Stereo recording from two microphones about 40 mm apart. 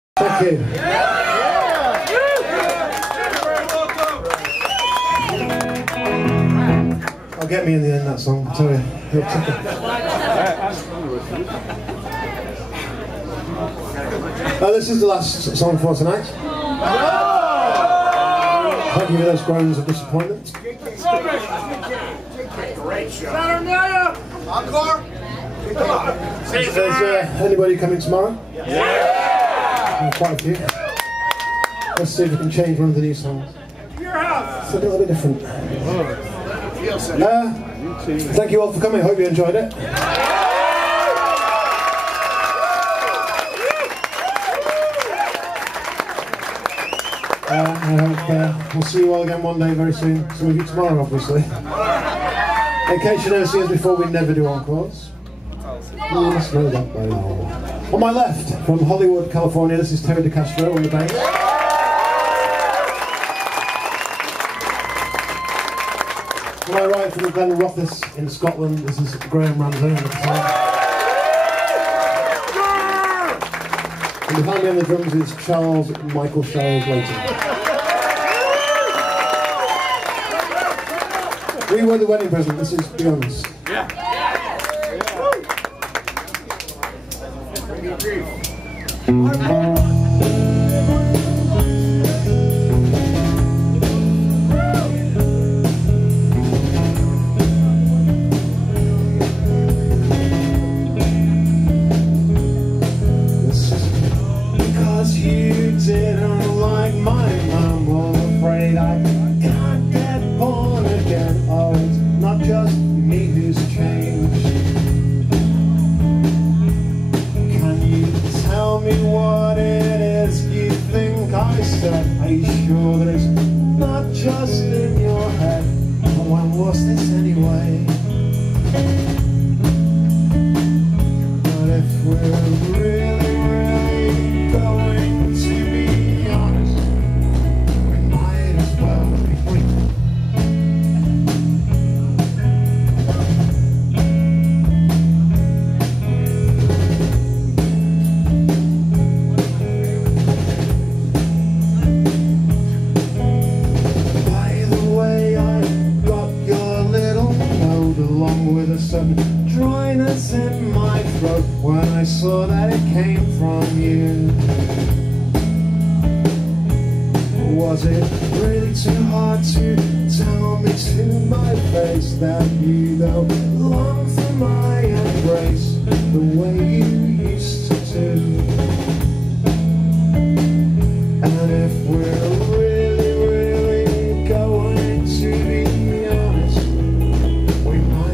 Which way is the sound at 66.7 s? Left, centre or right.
Centre.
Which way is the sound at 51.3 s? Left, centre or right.
Centre.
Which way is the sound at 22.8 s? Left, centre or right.
Centre.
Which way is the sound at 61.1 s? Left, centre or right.
Centre.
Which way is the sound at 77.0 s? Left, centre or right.
Centre.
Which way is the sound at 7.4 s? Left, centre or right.
Centre.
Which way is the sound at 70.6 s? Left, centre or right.
Centre.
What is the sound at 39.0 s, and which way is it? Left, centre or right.
A man's voice, right.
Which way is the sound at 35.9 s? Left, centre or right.
Centre.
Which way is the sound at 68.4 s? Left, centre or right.
Centre.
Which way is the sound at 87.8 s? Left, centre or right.
Centre.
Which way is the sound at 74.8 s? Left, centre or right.
Centre.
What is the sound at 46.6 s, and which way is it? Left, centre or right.
Applause, centre.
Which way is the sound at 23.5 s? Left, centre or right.
Centre.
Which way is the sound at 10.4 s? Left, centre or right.
Right.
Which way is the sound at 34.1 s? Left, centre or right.
Centre.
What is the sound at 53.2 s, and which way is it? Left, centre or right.
A man's voice, centre.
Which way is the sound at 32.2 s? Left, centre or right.
Centre.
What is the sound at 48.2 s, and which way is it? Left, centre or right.
A man's voice, centre.